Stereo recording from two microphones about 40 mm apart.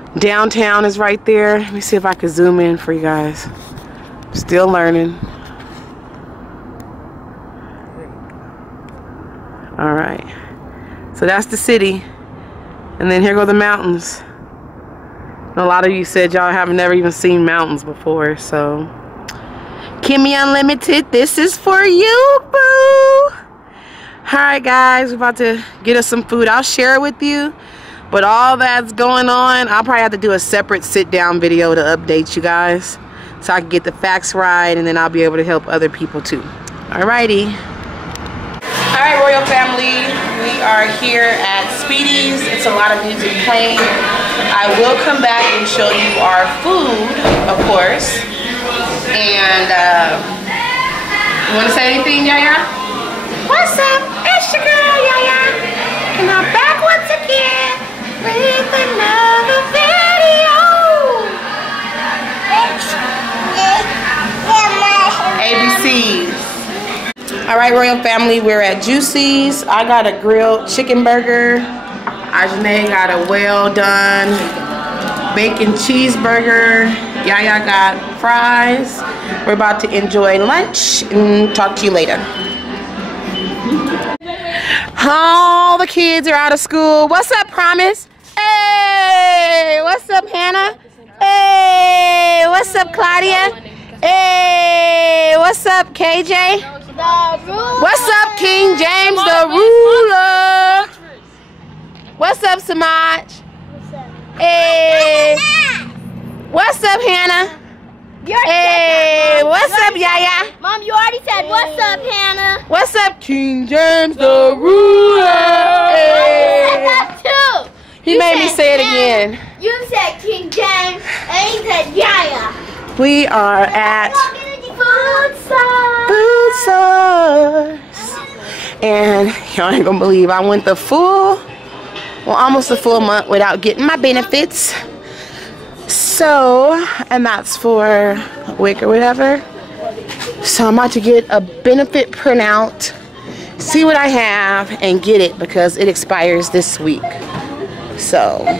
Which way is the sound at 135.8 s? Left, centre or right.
Centre.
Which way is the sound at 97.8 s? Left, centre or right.
Centre.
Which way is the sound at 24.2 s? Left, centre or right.
Centre.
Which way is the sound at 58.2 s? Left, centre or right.
Left.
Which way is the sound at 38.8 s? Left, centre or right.
Centre.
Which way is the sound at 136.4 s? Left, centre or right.
Right.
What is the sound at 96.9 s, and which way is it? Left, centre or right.
Speech, left.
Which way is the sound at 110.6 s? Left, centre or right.
Left.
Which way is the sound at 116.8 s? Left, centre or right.
Left.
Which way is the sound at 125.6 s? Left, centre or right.
Centre.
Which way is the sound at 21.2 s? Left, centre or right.
Centre.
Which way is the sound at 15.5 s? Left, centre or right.
Centre.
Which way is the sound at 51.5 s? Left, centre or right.
Centre.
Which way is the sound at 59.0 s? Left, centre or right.
Left.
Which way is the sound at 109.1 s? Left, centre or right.
Centre.